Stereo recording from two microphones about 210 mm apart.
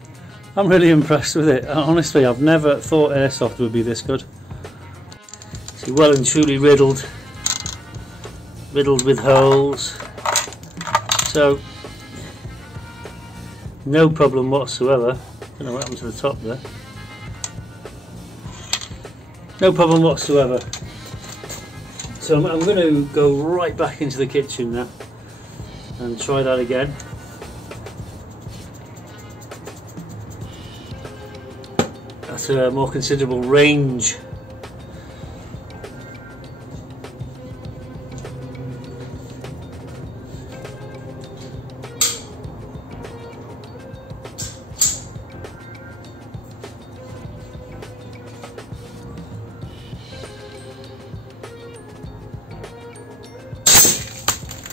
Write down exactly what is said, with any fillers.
I'm really impressed with it. Honestly, I've never thought airsoft would be this good. See, well and truly riddled, riddled with holes. So, no problem whatsoever. Don't know what happened to the top there. No problem whatsoever. So I'm, I'm going to go right back into the kitchen now and try that again. That's a more considerable range.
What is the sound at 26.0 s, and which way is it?
Speech, centre (ahead or behind).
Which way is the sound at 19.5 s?
Centre (ahead or behind).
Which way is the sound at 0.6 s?
Centre (ahead or behind).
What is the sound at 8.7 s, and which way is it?
Speech, centre (ahead or behind).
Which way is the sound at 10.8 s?
Centre (ahead or behind).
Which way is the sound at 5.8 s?
Centre (ahead or behind).